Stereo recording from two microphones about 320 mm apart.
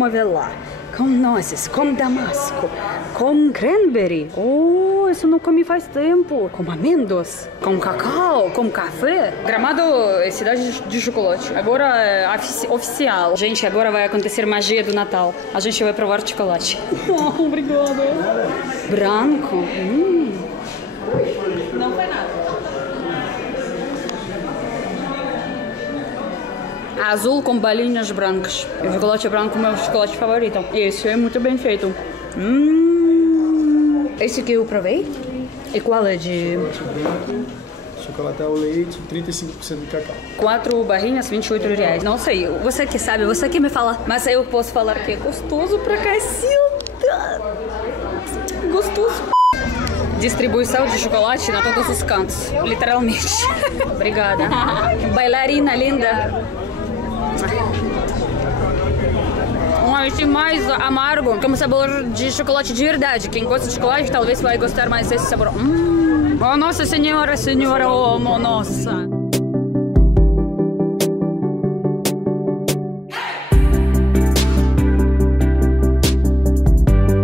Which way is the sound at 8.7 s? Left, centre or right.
Left.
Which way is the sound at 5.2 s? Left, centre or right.
Centre.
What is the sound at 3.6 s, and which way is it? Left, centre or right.
A woman's voice, centre.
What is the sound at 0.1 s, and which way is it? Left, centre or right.
Speech, left.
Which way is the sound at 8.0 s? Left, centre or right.
Centre.